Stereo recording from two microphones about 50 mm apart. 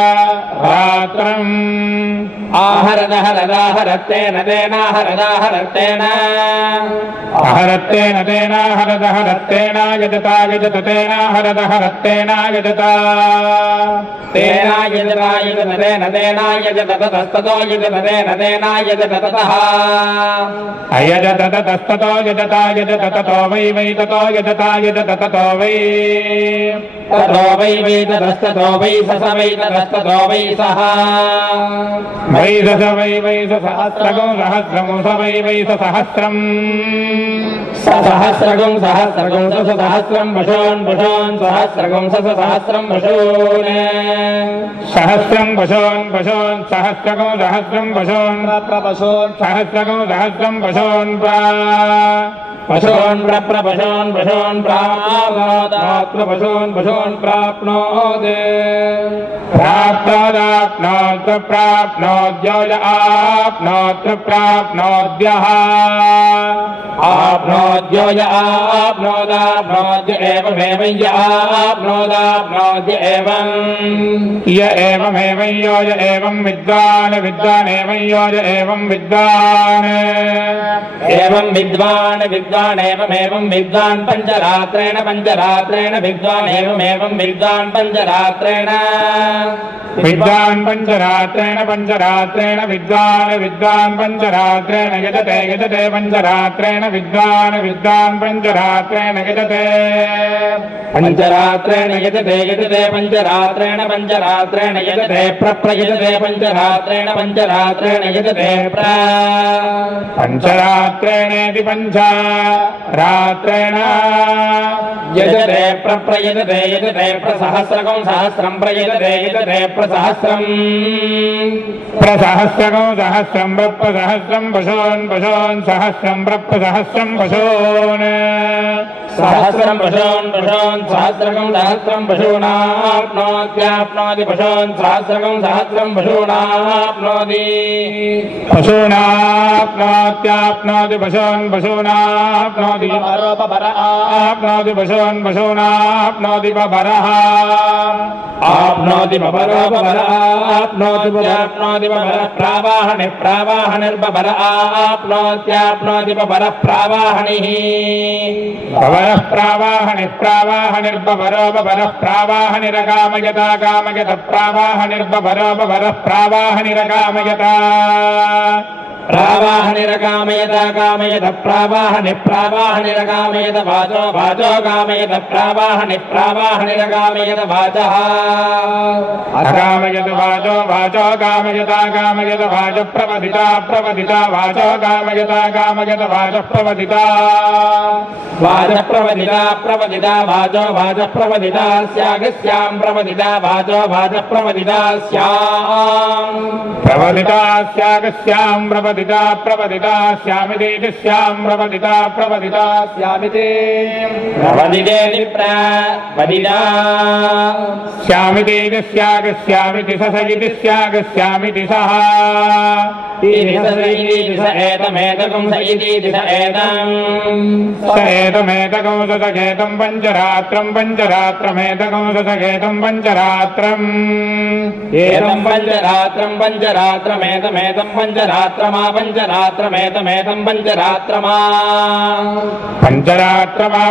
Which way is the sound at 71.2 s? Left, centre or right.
Right.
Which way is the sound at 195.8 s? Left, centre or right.
Right.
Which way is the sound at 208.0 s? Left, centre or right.
Left.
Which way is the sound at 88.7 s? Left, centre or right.
Right.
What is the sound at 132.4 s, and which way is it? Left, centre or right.
Mantra, right.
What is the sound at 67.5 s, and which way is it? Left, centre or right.
Mantra, right.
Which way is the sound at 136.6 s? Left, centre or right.
Right.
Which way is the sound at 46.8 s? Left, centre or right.
Left.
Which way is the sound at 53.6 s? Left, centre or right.
Right.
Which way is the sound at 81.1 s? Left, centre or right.
Right.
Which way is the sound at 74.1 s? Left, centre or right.
Left.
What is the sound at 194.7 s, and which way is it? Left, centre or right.
Mantra, right.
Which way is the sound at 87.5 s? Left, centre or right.
Right.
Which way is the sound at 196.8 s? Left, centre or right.
Left.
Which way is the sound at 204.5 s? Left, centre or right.
Right.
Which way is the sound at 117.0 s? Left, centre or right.
Right.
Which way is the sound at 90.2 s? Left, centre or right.
Left.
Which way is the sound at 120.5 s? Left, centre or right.
Right.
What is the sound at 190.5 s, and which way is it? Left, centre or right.
Mantra, right.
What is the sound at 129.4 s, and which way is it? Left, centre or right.
A man's voice, right.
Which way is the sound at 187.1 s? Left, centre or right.
Left.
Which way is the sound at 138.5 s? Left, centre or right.
Left.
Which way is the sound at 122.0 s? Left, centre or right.
Left.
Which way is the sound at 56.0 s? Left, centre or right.
Left.